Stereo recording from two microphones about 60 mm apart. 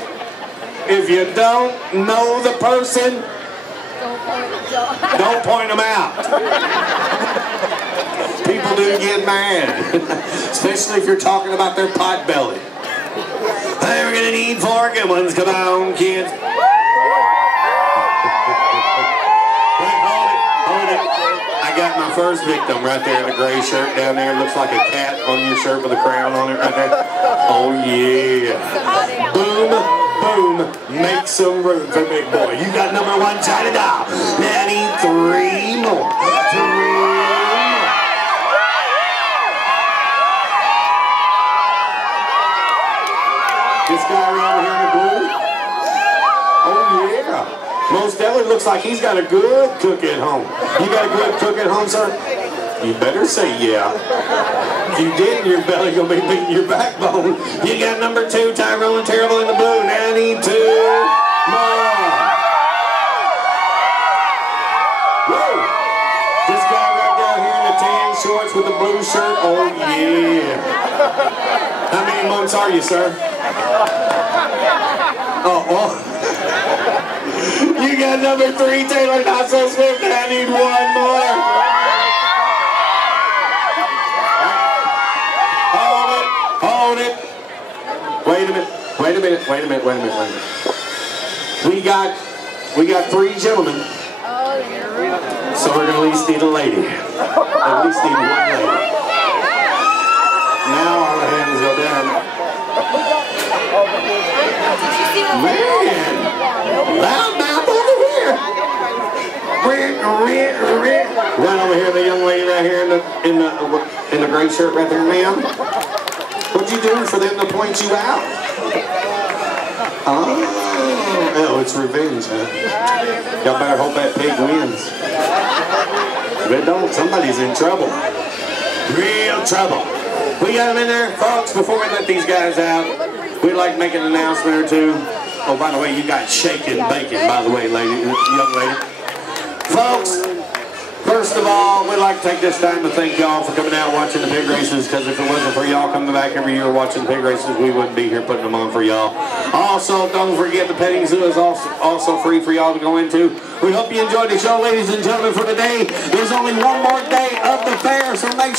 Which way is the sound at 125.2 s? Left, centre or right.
Centre.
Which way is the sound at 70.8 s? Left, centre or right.
Right.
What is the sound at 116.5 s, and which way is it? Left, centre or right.
A man's voice, centre.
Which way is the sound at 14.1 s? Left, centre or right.
Centre.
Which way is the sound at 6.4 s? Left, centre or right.
Centre.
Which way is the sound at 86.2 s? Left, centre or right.
Right.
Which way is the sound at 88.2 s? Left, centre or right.
Centre.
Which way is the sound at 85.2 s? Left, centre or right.
Right.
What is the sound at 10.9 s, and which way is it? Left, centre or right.
Speech, centre.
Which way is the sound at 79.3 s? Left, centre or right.
Centre.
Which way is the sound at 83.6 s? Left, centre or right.
Centre.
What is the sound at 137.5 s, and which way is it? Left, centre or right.
A man's voice, centre.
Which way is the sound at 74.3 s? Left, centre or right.
Right.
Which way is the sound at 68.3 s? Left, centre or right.
Centre.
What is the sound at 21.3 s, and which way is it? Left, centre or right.
Speech, centre.